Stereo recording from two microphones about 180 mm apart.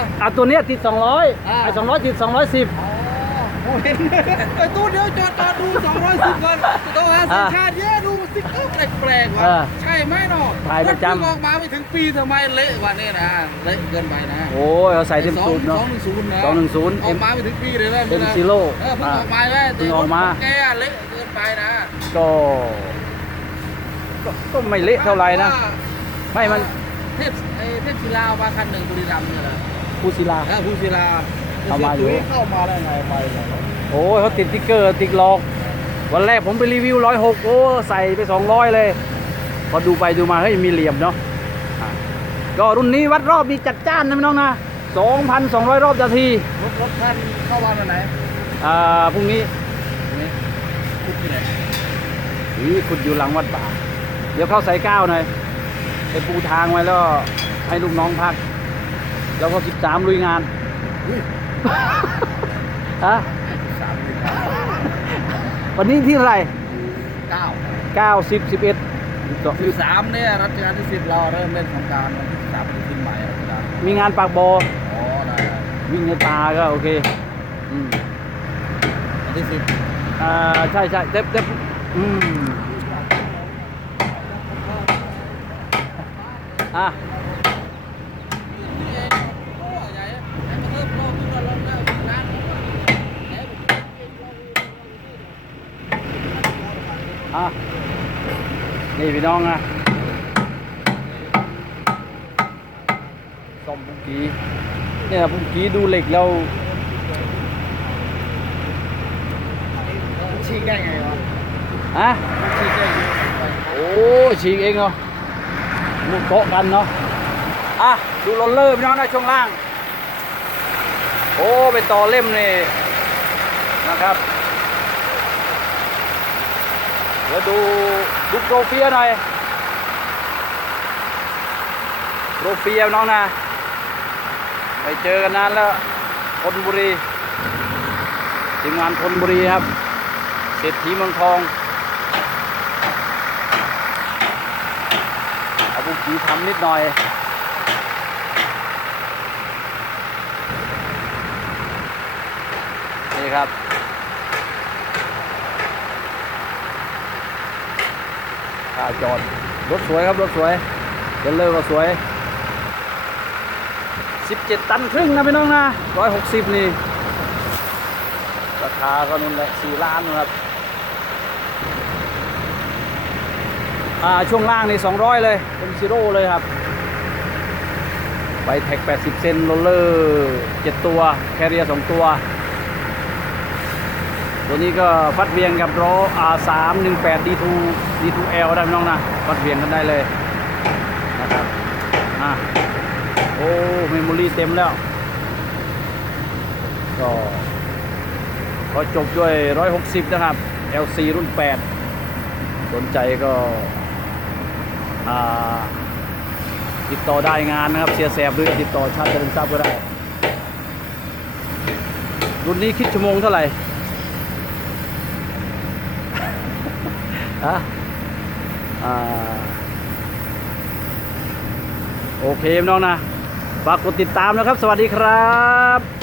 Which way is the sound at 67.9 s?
10° right (ahead or behind).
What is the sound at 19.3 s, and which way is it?
Speech, 70° left (ahead or behind).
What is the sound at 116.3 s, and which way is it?
Speech, 30° left (ahead or behind).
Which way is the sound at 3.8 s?
55° left (ahead or behind).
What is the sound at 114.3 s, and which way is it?
Speech, centre (ahead or behind).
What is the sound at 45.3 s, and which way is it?
Speech, 5° right (ahead or behind).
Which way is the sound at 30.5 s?
60° left (ahead or behind).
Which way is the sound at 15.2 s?
60° left (ahead or behind).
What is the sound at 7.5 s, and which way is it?
Speech, 55° left (ahead or behind).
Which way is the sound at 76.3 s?
10° right (ahead or behind).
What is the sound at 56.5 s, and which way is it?
Speech, 5° right (ahead or behind).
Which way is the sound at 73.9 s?
10° right (ahead or behind).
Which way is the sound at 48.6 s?
Centre (ahead or behind).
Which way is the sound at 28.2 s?
70° left (ahead or behind).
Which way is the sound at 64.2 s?
Centre (ahead or behind).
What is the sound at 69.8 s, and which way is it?
Speech, 55° right (ahead or behind).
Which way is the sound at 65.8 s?
10° right (ahead or behind).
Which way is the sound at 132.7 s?
5° left (ahead or behind).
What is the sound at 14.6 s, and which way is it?
Speech, 5° left (ahead or behind).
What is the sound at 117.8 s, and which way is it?
Speech, 15° left (ahead or behind).